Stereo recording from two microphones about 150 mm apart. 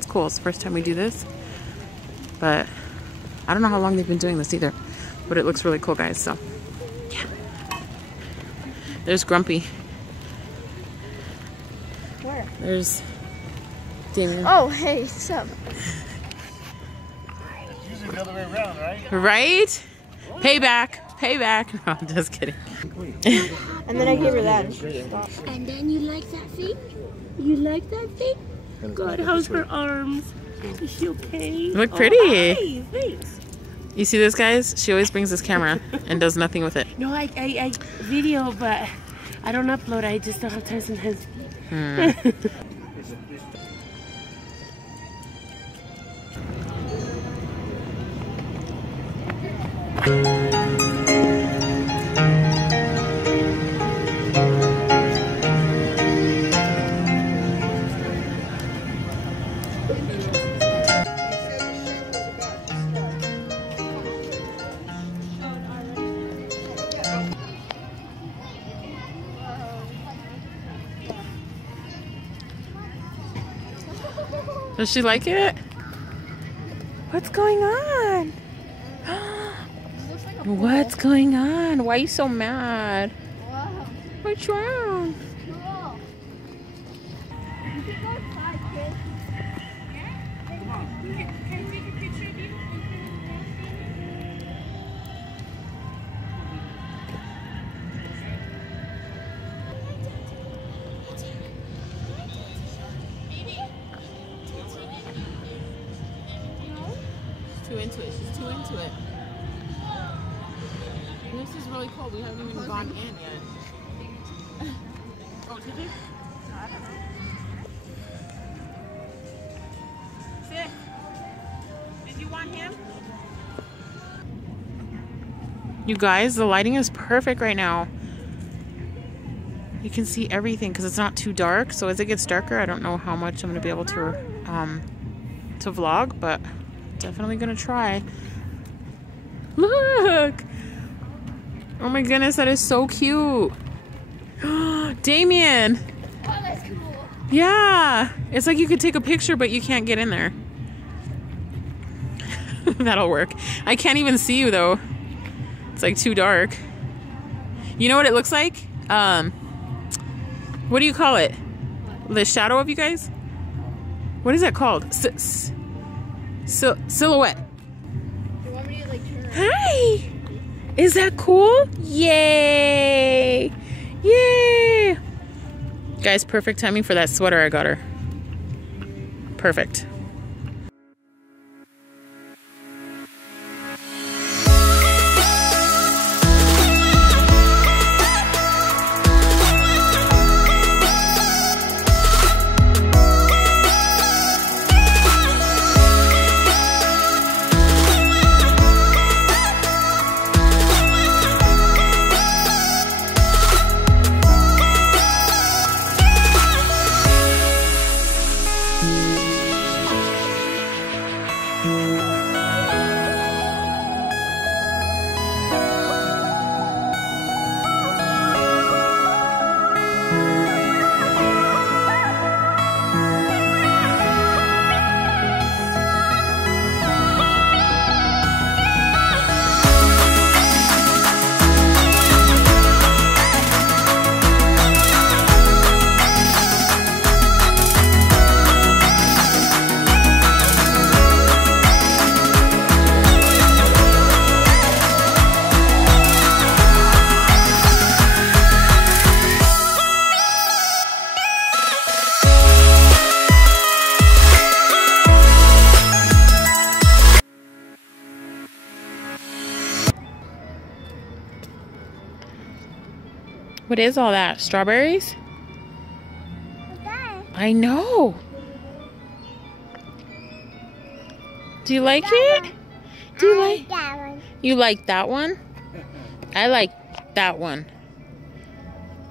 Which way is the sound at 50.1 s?
15° left (ahead or behind).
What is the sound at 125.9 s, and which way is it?
Speech, 5° left (ahead or behind).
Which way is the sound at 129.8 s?
5° left (ahead or behind).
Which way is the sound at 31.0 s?
10° right (ahead or behind).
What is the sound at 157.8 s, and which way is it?
Speech, 10° left (ahead or behind).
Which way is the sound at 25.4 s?
30° right (ahead or behind).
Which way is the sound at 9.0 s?
5° right (ahead or behind).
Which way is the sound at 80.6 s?
10° right (ahead or behind).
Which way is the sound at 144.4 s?
15° left (ahead or behind).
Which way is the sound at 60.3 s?
15° left (ahead or behind).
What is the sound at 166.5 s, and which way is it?
Speech, 20° left (ahead or behind).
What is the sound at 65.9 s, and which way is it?
Music, 20° left (ahead or behind).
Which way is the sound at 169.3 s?
5° left (ahead or behind).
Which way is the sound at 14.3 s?
20° left (ahead or behind).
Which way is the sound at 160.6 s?
10° left (ahead or behind).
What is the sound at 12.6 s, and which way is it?
Speech, 30° right (ahead or behind).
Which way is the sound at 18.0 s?
5° right (ahead or behind).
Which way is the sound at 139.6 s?
20° left (ahead or behind).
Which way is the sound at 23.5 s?
40° right (ahead or behind).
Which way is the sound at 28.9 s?
20° right (ahead or behind).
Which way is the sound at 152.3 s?
5° left (ahead or behind).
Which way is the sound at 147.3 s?
15° left (ahead or behind).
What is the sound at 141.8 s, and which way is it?
Speech, 15° left (ahead or behind).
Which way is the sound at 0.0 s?
15° left (ahead or behind).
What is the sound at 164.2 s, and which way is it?
Speech, 10° left (ahead or behind).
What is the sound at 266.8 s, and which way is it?
Cat, 10° right (ahead or behind).